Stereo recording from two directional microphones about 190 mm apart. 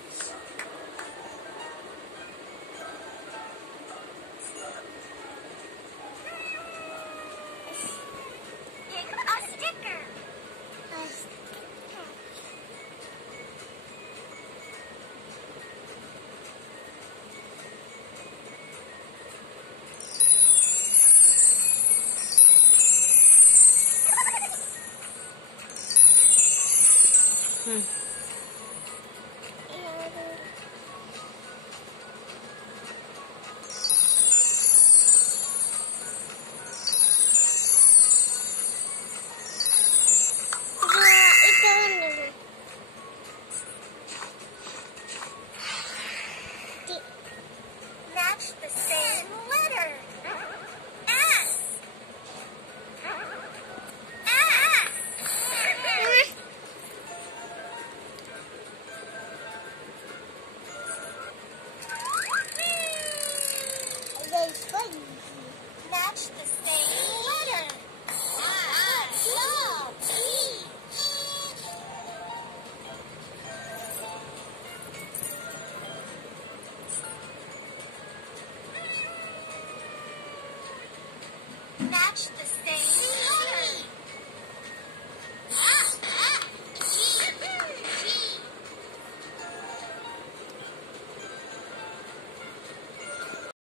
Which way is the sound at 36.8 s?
15° left (ahead or behind).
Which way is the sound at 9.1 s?
10° left (ahead or behind).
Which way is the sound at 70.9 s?
25° left (ahead or behind).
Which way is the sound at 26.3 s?
10° left (ahead or behind).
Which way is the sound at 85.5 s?
25° left (ahead or behind).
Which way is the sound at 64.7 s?
20° right (ahead or behind).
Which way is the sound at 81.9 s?
20° left (ahead or behind).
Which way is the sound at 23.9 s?
15° left (ahead or behind).